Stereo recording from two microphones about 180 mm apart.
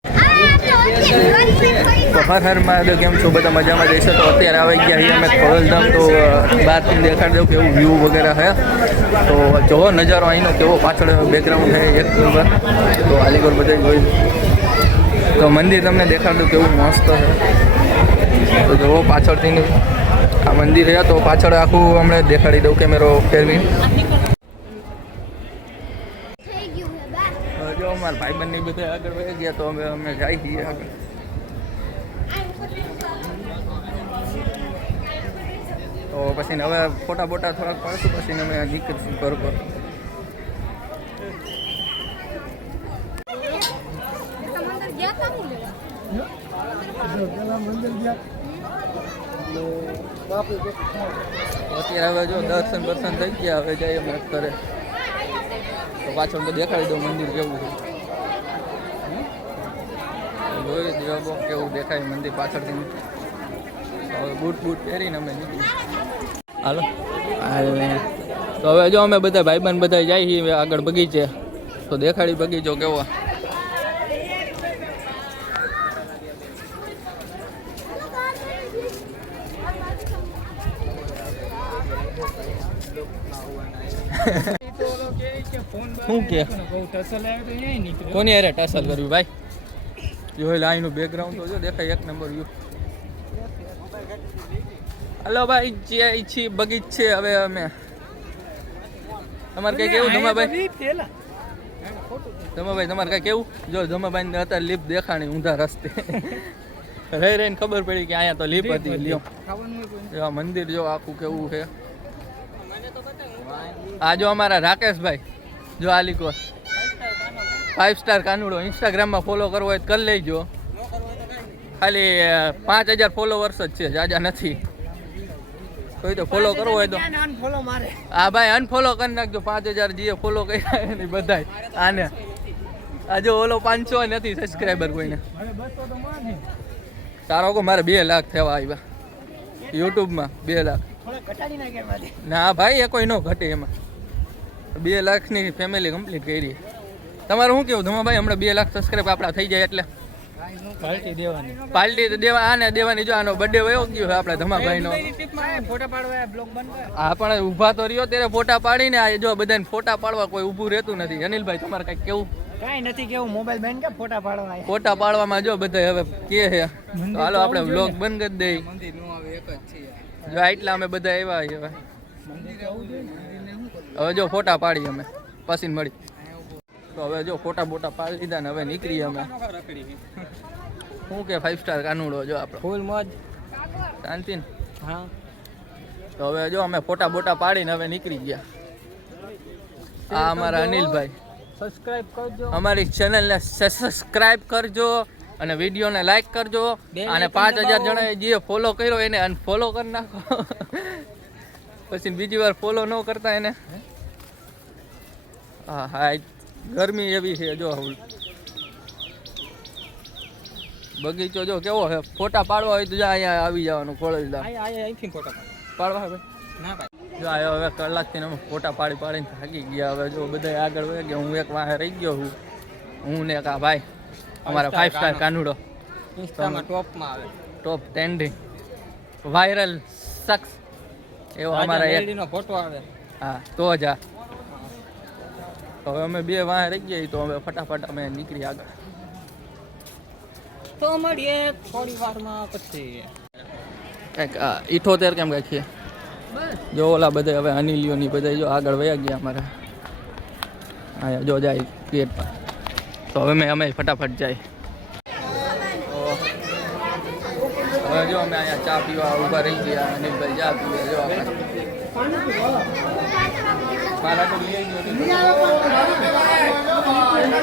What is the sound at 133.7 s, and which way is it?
Speech, centre (ahead or behind).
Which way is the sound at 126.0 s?
10° right (ahead or behind).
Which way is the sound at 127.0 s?
50° right (ahead or behind).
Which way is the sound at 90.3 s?
15° right (ahead or behind).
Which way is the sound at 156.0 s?
75° right (ahead or behind).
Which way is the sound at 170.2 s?
5° right (ahead or behind).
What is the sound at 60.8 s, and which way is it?
Speech, 10° right (ahead or behind).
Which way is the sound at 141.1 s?
35° right (ahead or behind).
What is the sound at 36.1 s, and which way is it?
A man's voice, 15° right (ahead or behind).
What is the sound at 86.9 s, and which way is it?
Speech, 60° left (ahead or behind).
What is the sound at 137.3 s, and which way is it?
Speech, 10° right (ahead or behind).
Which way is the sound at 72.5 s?
Centre (ahead or behind).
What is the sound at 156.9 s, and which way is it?
Speech, 10° right (ahead or behind).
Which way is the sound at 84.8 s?
80° left.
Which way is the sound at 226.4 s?
30° right (ahead or behind).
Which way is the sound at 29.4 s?
15° right (ahead or behind).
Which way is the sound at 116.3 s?
75° right (ahead or behind).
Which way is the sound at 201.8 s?
10° right (ahead or behind).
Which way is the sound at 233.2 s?
10° right (ahead or behind).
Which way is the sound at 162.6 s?
35° right (ahead or behind).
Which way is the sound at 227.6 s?
10° right (ahead or behind).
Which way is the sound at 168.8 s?
55° right (ahead or behind).